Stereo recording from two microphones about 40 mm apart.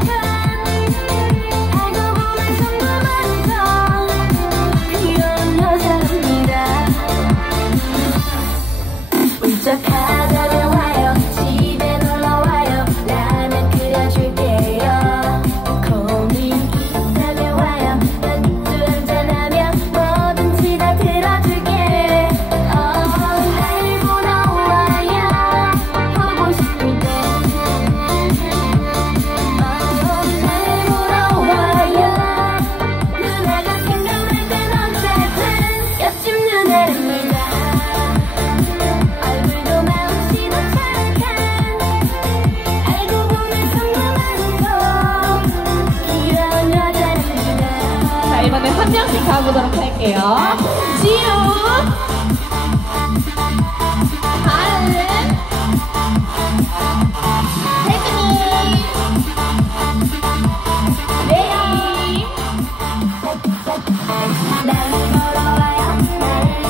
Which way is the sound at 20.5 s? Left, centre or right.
Right.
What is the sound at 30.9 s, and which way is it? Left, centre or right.
Music, centre.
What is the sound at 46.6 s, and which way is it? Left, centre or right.
Music, right.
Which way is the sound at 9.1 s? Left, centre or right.
Right.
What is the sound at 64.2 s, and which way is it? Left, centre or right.
Music, right.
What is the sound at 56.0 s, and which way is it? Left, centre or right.
Music, centre.